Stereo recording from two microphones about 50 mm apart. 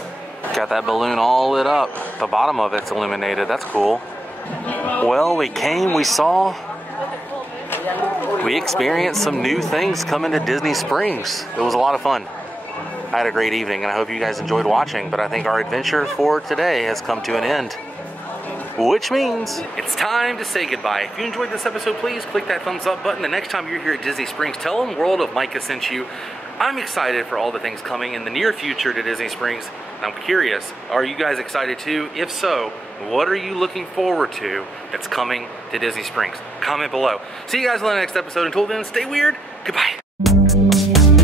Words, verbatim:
Got that balloon all lit up. The bottom of it's illuminated. That's cool. Well, we came, we saw, we experienced some new things coming to Disney Springs. It was a lot of fun. I had a great evening, and I hope you guys enjoyed watching, but I think our adventure for today has come to an end. Which means it's time to say goodbye. If you enjoyed this episode, please click that thumbs up button. The next time you're here at Disney Springs, tell them World of Micah sent you. I'm excited for all the things coming in the near future to Disney Springs. I'm curious, are you guys excited too? If so, what are you looking forward to that's coming to Disney Springs? Comment below. See you guys in the next episode. Until then, stay weird. Goodbye.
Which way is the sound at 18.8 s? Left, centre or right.
Centre.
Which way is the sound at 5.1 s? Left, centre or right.
Centre.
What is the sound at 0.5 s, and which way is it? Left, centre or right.
Speech, centre.